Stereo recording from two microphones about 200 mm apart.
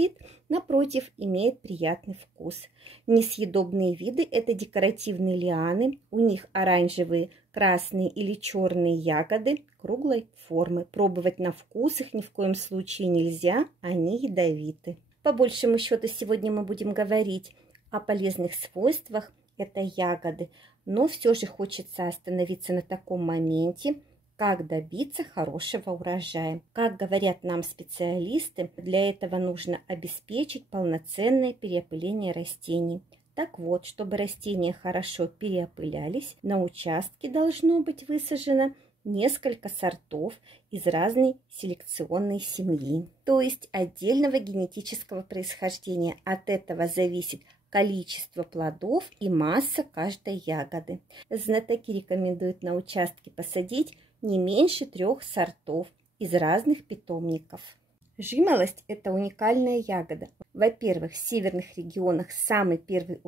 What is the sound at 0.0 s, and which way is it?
Speech, 30° right (ahead or behind).